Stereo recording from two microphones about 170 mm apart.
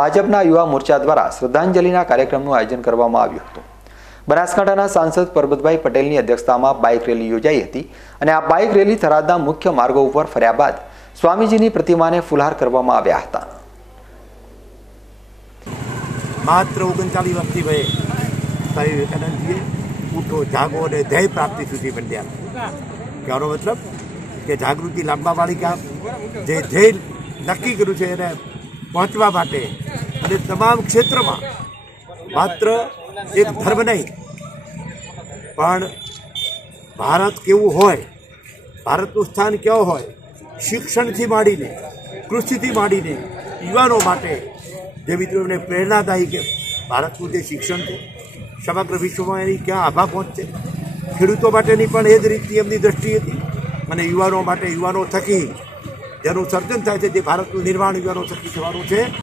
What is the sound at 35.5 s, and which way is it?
A man's voice, 15° left (ahead or behind).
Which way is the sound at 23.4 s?
10° left (ahead or behind).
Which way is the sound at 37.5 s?
Centre (ahead or behind).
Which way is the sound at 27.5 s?
15° left (ahead or behind).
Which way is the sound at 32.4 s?
15° left (ahead or behind).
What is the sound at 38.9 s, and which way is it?
A man's voice, 20° left (ahead or behind).